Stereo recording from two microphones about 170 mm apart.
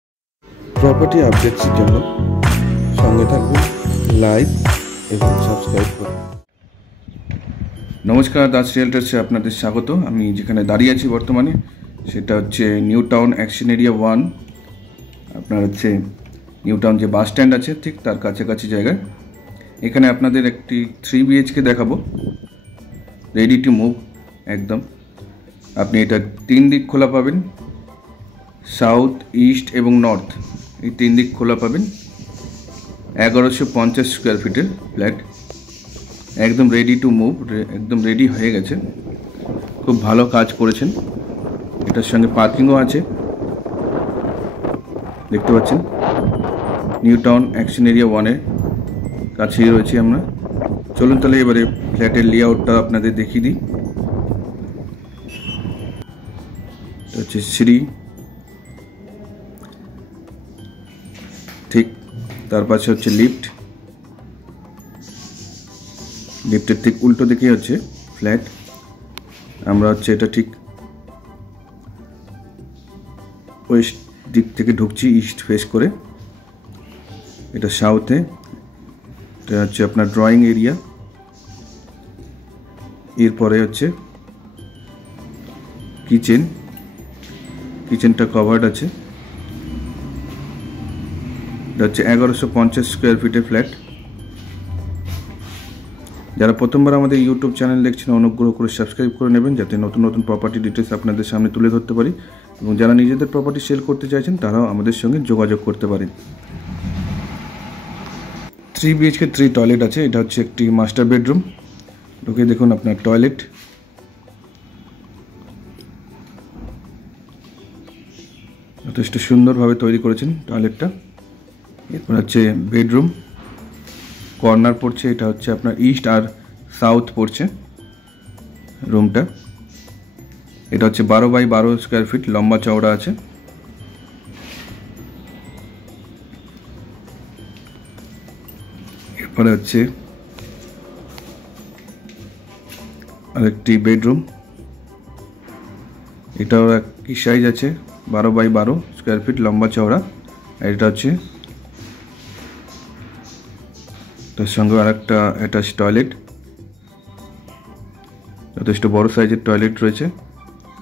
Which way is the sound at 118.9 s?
15° left (ahead or behind).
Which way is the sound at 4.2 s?
35° left (ahead or behind).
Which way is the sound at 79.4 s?
15° left (ahead or behind).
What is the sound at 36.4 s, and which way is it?
A man's voice, 10° left (ahead or behind).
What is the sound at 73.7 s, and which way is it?
Speech, 15° left (ahead or behind).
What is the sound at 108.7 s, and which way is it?
Speech, 15° left (ahead or behind).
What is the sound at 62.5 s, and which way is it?
Speech, 15° left (ahead or behind).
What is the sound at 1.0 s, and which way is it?
Speech, 40° left (ahead or behind).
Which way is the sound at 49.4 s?
10° left (ahead or behind).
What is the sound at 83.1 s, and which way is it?
Speech, 15° left (ahead or behind).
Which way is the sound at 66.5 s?
15° left (ahead or behind).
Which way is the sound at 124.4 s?
15° left (ahead or behind).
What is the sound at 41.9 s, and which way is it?
A man's voice, 5° left (ahead or behind).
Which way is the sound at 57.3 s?
15° left (ahead or behind).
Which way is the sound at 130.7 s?
15° left (ahead or behind).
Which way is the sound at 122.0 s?
15° left (ahead or behind).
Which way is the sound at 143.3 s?
15° left (ahead or behind).